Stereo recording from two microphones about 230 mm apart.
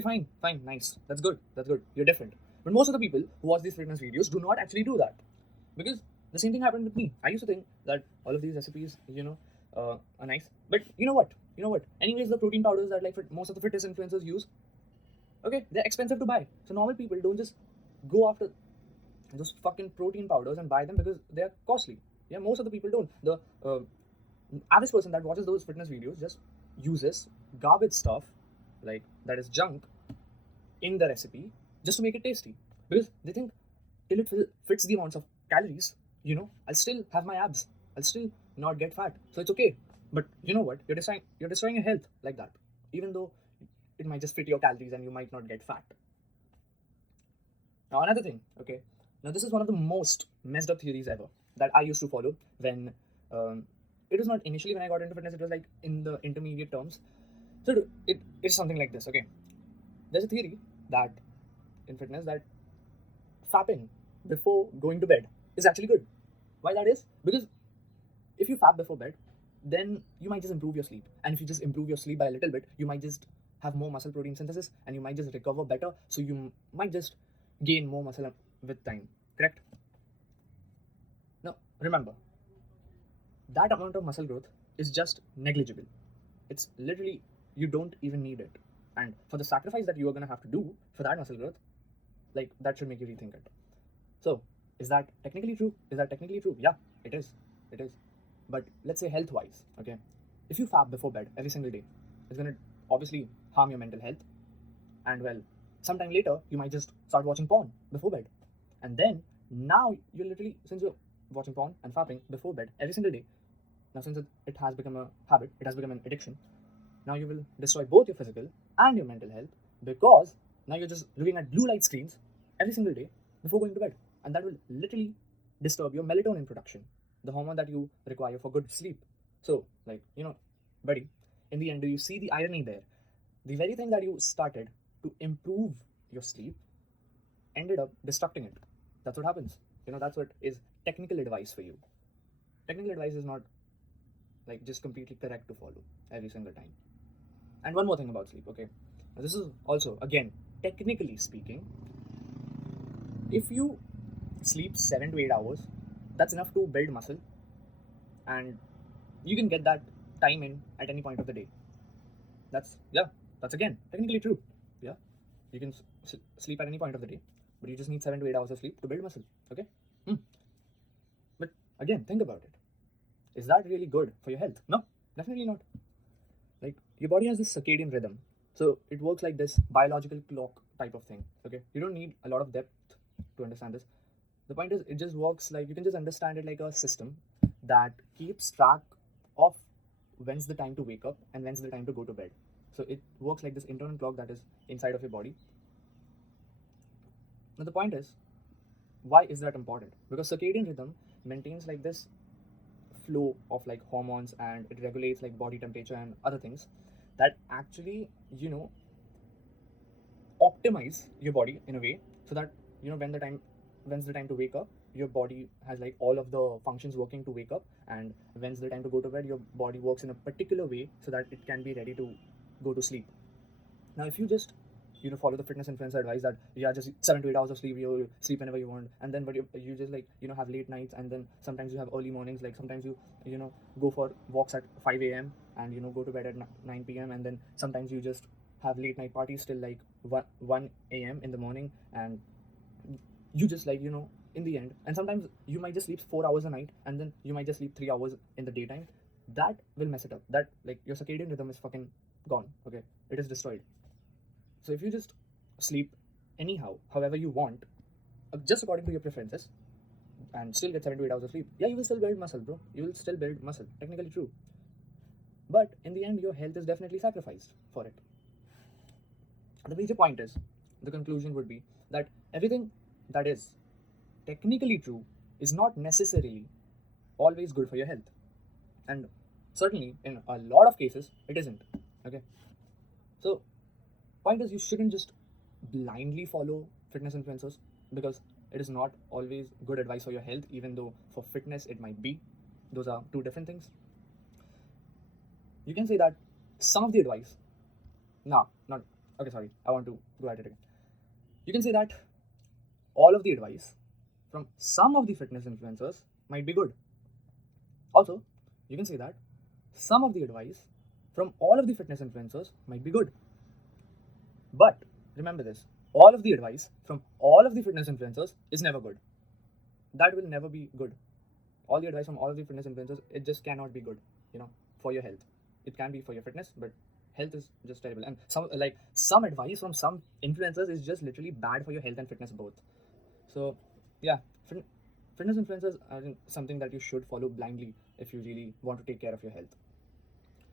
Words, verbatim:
Fine, fine, nice. That's good. That's good. You're different. But most of the people who watch these fitness videos do not actually do that. Because the same thing happened with me. I used to think that all of these recipes, you know, uh, are nice. But you know what? You know what? Anyways, the protein powders that like most of the fitness influencers use, okay, they're expensive to buy. So normal people don't just go after those fucking protein powders and buy them because they're costly. Yeah, most of the people don't. The uh, average person that watches those fitness videos just uses garbage stuff, like that is junk, in the recipe just to make it tasty. Because they think till it fits the amounts of calories, you know, I'll still have my abs. I'll still not get fat. So it's okay. But you know what? You're destroying, you're destroying your health like that. Even though it might just fit your calories and you might not get fat. Now another thing, okay. Now this is one of the most messed up theories ever that I used to follow when, um, it was not initially when I got into fitness, it was like in the intermediate terms. So it it's something like this, okay. There's a theory that in fitness that fapping before going to bed is actually good. Why that is? Because if you fap before bed, then you might just improve your sleep. And if you just improve your sleep by a little bit, you might just have more muscle protein synthesis and you might just recover better. So you might just gain more muscle with time, correct? Now, remember, that amount of muscle growth is just negligible. It's literally, you don't even need it. And for the sacrifice that you are going to have to do for that muscle growth, like that should make you rethink it. So, is that technically true? Is that technically true? Yeah, it is. It is. But let's say health-wise, okay? If you fap before bed every single day, it's going to obviously harm your mental health. And well, sometime later, you might just start watching porn before bed. And then, now you're literally, since you're watching porn and fapping before bed every single day, now since it, it has become a habit, it has become an addiction, now you will destroy both your physical and your mental health because now you're just looking at blue light screens every single day before going to bed. And that will literally disturb your melatonin production, the hormone that you require for good sleep. So, like, you know, buddy, in the end, do you see the irony there? The very thing that you started to improve your sleep ended up destructing it. That's what happens. You know, that's what is technical advice for you. Technical advice is not like just completely correct to follow every single time. And one more thing about sleep, okay? Now, this is also, again, technically speaking, if you sleep seven to eight hours, that's enough to build muscle, and you can get that time in at any point of the day. That's, yeah, that's again, technically true. Yeah, you can s- sleep at any point of the day, but you just need seven to eight hours of sleep to build muscle, okay? Hmm. But again, think about it. Is that really good for your health? No, definitely not. Like, your body has this circadian rhythm. So it works like this biological clock type of thing. Okay, you don't need a lot of depth to understand this. The point is, it just works like, you can just understand it like a system that keeps track of when's the time to wake up and when's the time to go to bed. So it works like this internal clock that is inside of your body. Now the point is, why is that important? Because circadian rhythm maintains like this flow of like hormones, and it regulates like body temperature and other things that actually, you know, optimize your body in a way so that, you know, when the time when's the time to wake up, your body has like all of the functions working to wake up, and when's the time to go to bed, your body works in a particular way so that it can be ready to go to sleep. Now if you just, you know, follow the fitness influencer advice that yeah, just seven to eight hours of sleep, you sleep whenever you want, and then but you, you just like, you know, have late nights, and then sometimes you have early mornings, like sometimes you you know go for walks at five a.m. and you know go to bed at nine p.m. and then sometimes you just have late night parties till like one a.m. in the morning, and you just like, you know, in the end, and sometimes you might just sleep four hours a night, and then you might just sleep three hours in the daytime. That will mess it up. That, like, your circadian rhythm is fucking gone. Okay, it is destroyed. So if you just sleep anyhow, however you want, just according to your preferences, and still get seven to eight hours of sleep, yeah, you will still build muscle, bro. You will still build muscle. Technically true. But in the end, your health is definitely sacrificed for it. The major point is, the conclusion would be that everything that is technically true is not necessarily always good for your health. And certainly, in a lot of cases, it isn't. Okay? So, point is, you shouldn't just blindly follow fitness influencers, because it is not always good advice for your health, even though for fitness it might be. Those are two different things. You can say that some of the advice, no, not, okay, sorry, I want to go at it again. You can say that all of the advice from some of the fitness influencers might be good. Also, you can say that some of the advice from all of the fitness influencers might be good. But remember this, all of the advice from all of the fitness influencers is never good. That will never be good. All the advice from all of the fitness influencers, it just cannot be good, you know, for your health. It can be for your fitness, but health is just terrible. And some like some advice from some influencers is just literally bad for your health and fitness both. So yeah, fit, fitness influencers are something that you should follow blindly if you really want to take care of your health.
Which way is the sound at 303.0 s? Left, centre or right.
Right.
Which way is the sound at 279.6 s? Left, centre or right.
Centre.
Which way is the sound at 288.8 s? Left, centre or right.
Right.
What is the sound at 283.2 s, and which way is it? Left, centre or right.
Speech, right.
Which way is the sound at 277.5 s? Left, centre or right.
Right.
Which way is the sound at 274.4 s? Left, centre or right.
Right.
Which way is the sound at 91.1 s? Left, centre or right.
Right.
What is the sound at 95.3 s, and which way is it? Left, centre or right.
Speech, right.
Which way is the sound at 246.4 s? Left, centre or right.
Right.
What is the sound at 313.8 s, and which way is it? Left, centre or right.
Vehicle, right.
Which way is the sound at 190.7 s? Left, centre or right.
Right.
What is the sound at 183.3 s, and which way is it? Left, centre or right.
Speech, right.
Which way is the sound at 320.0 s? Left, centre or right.
Right.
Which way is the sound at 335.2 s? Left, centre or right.
Right.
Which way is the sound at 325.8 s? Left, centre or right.
Right.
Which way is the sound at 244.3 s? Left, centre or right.
Right.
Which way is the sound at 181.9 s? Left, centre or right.
Right.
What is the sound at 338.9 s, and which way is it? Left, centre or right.
Speech, right.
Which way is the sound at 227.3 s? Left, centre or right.
Centre.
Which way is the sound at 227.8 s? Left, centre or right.
Right.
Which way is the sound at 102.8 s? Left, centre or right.
Right.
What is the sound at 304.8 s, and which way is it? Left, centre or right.
Speech, right.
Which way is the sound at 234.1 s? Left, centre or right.
Centre.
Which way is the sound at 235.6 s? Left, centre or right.
Right.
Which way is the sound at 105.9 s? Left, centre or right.
Right.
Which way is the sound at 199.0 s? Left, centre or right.
Right.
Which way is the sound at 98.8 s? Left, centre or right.
Right.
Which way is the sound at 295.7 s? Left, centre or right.
Right.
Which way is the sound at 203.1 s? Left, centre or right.
Right.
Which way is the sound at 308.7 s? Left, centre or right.
Right.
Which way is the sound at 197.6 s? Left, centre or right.
Right.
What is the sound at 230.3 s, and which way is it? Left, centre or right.
Speech, right.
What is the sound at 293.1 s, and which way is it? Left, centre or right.
Speech, centre.